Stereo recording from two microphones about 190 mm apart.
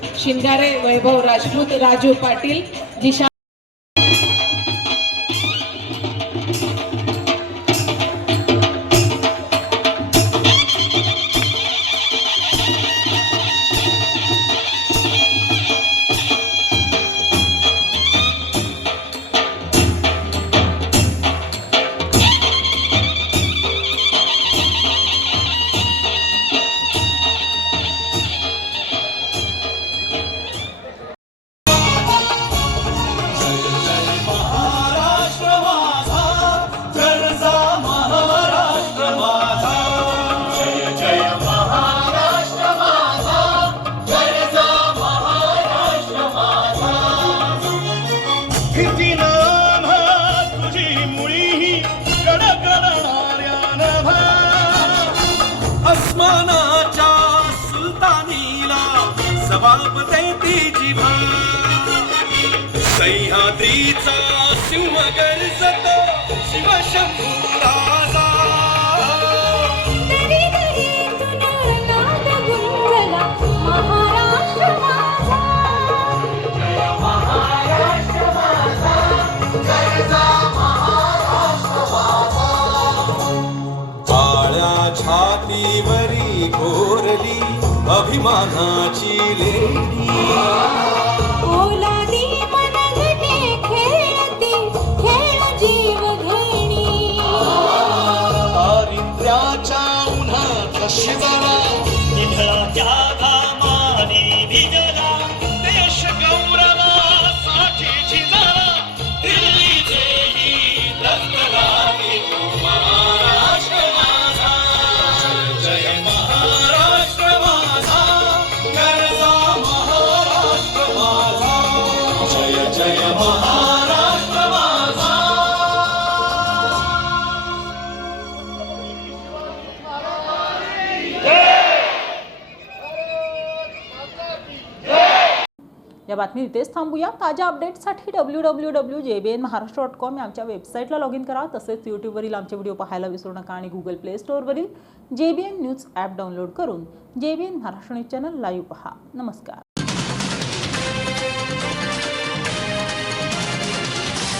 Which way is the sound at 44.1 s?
25° right (ahead or behind).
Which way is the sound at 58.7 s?
90° right.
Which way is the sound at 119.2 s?
40° right (ahead or behind).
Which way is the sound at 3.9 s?
35° left (ahead or behind).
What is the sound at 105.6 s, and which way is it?
Music, 55° right (ahead or behind).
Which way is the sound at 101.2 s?
30° right (ahead or behind).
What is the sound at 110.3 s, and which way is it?
Music, 60° right (ahead or behind).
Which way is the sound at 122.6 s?
45° right (ahead or behind).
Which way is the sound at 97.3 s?
25° right (ahead or behind).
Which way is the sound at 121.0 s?
30° right (ahead or behind).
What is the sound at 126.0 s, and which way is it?
Music, 10° left (ahead or behind).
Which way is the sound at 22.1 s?
35° left (ahead or behind).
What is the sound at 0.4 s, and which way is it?
Speech, 35° left (ahead or behind).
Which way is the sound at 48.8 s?
40° right (ahead or behind).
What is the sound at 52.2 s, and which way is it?
Music, 55° right (ahead or behind).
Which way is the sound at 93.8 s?
10° right (ahead or behind).